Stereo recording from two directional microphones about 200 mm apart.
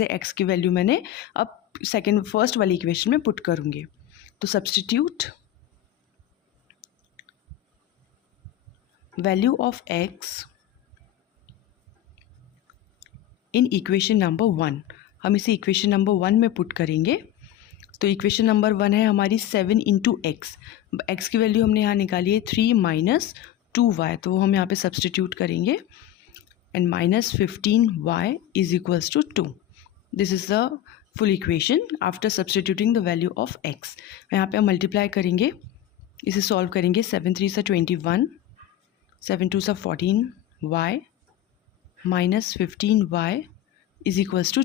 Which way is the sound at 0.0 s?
55° left (ahead or behind).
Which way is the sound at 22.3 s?
55° left (ahead or behind).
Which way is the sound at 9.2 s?
55° left (ahead or behind).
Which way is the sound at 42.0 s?
55° left (ahead or behind).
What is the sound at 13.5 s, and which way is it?
A woman's voice, 55° left (ahead or behind).